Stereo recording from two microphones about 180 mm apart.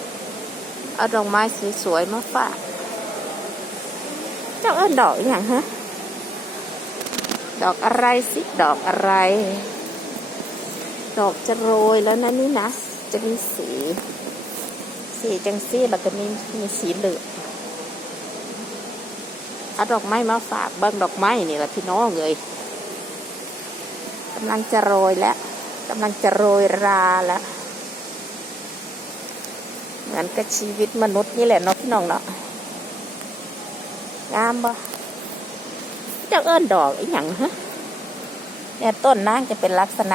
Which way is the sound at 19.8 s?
5° left (ahead or behind).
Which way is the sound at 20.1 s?
5° left (ahead or behind).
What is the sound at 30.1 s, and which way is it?
Speech, centre (ahead or behind).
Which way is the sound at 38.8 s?
Centre (ahead or behind).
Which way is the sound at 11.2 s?
25° left (ahead or behind).